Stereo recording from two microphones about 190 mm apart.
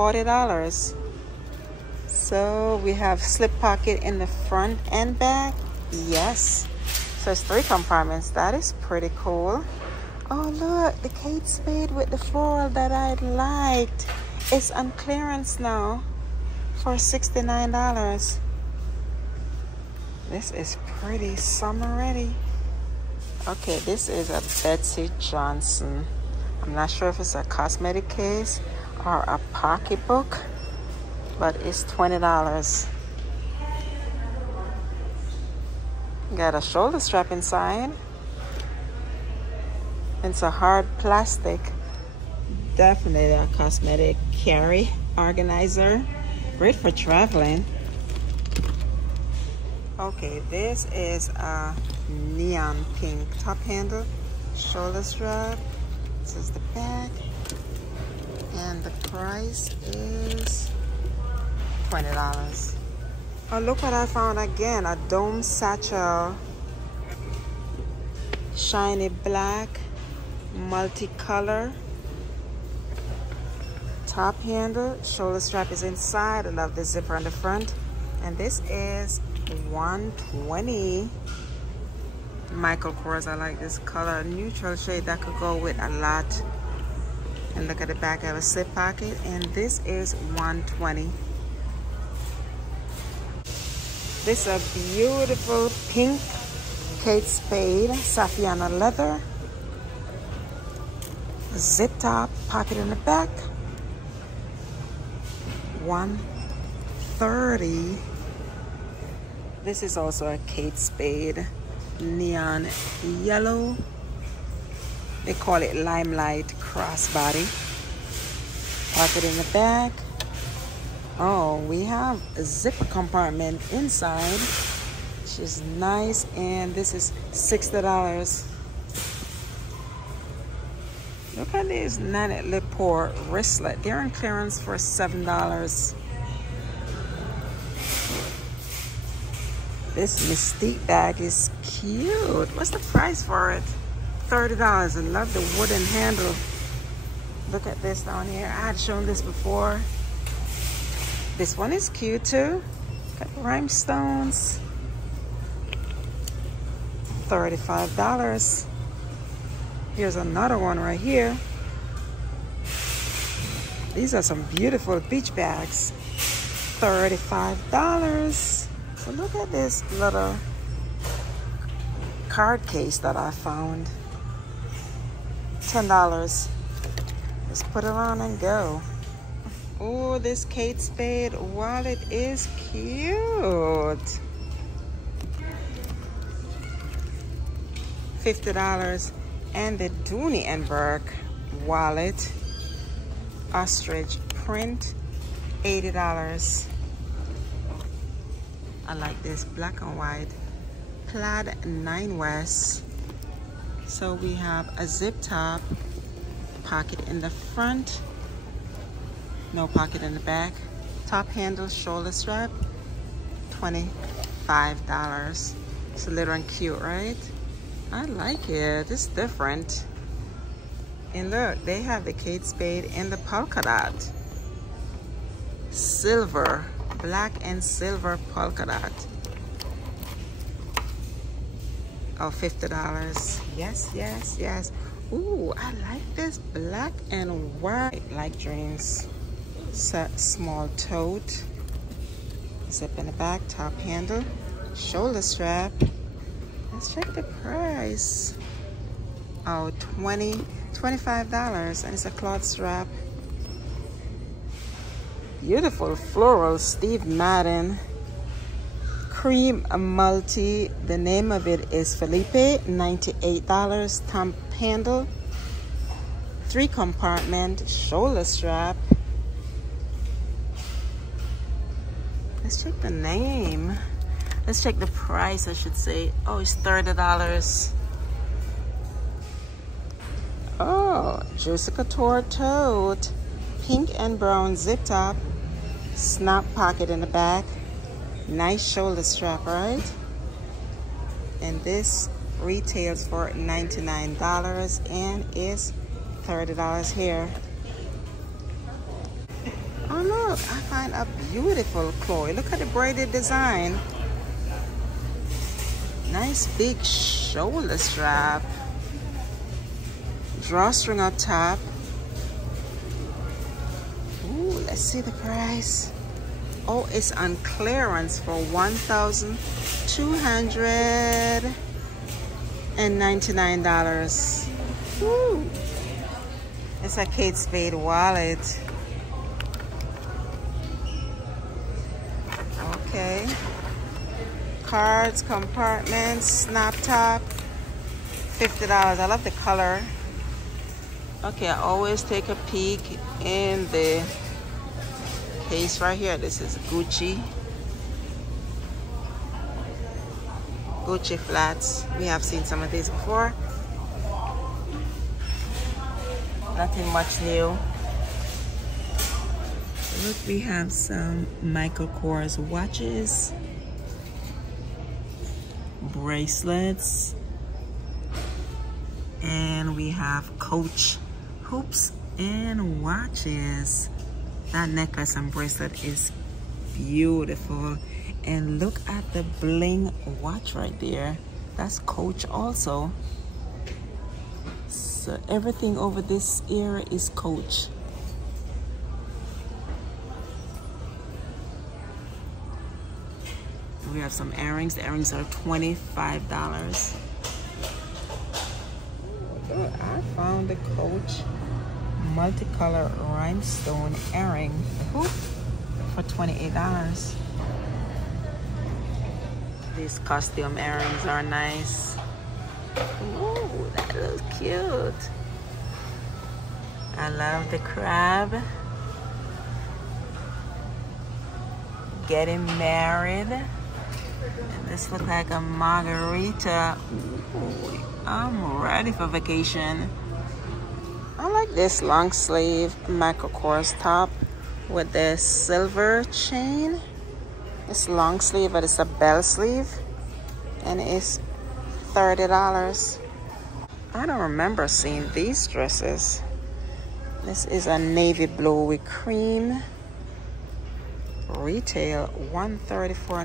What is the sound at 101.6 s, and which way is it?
A woman's voice, 15° right (ahead or behind).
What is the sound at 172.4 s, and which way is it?
Speech, 15° right (ahead or behind).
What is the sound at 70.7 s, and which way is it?
A woman's voice, centre (ahead or behind).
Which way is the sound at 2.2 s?
10° right (ahead or behind).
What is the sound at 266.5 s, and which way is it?
A woman's voice, 20° right (ahead or behind).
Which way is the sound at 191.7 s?
10° right (ahead or behind).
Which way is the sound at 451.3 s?
10° right (ahead or behind).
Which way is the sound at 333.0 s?
15° right (ahead or behind).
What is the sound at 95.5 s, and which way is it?
A woman's voice, 15° right (ahead or behind).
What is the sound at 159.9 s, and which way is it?
Speech, 15° right (ahead or behind).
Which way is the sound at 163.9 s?
20° right (ahead or behind).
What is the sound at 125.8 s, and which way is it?
Speech, 20° right (ahead or behind).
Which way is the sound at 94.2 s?
10° right (ahead or behind).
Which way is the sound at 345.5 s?
Centre (ahead or behind).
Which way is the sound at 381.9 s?
5° left (ahead or behind).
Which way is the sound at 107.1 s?
20° right (ahead or behind).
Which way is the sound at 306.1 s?
20° right (ahead or behind).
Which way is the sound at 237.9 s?
5° right (ahead or behind).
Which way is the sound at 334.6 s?
15° right (ahead or behind).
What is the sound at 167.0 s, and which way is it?
Speech, 15° right (ahead or behind).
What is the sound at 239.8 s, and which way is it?
A woman's voice, 15° right (ahead or behind).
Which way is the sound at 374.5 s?
5° right (ahead or behind).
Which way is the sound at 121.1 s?
15° right (ahead or behind).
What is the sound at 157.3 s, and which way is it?
Speech, 15° right (ahead or behind).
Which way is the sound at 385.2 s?
20° right (ahead or behind).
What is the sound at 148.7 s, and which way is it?
A woman's voice, 20° right (ahead or behind).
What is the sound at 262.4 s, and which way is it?
A woman's voice, 20° right (ahead or behind).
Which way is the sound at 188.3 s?
10° right (ahead or behind).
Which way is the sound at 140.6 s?
15° right (ahead or behind).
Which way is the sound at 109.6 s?
10° right (ahead or behind).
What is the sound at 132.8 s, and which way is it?
Speech, 15° right (ahead or behind).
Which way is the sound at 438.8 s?
10° right (ahead or behind).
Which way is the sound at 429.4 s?
10° right (ahead or behind).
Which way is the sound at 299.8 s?
15° right (ahead or behind).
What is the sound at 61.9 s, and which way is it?
Speech, 10° right (ahead or behind).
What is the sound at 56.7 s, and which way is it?
Speech, 15° right (ahead or behind).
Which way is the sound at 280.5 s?
15° right (ahead or behind).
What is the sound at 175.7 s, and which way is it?
Speech, 15° right (ahead or behind).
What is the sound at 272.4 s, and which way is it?
A woman's voice, 15° right (ahead or behind).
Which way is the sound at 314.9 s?
20° right (ahead or behind).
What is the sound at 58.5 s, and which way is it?
Vehicle, 20° right (ahead or behind).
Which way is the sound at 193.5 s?
10° right (ahead or behind).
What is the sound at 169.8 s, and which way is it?
Speech, 10° right (ahead or behind).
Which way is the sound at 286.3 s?
15° right (ahead or behind).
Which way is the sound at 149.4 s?
5° right (ahead or behind).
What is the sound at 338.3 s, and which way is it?
Speech, 10° right (ahead or behind).